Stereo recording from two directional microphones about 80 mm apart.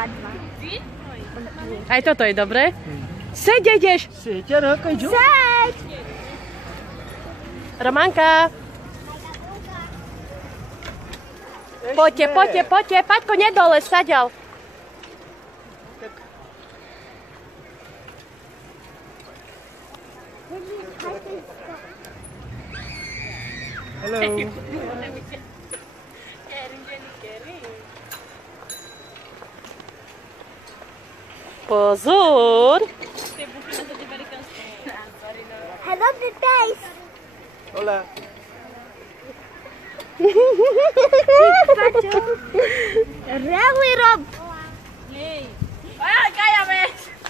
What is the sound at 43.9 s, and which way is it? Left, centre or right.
Speech, centre.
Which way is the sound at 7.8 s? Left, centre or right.
Centre.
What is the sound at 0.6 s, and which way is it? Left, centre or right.
A woman's voice, centre.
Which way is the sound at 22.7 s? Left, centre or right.
Left.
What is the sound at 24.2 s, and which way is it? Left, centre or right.
Speech, centre.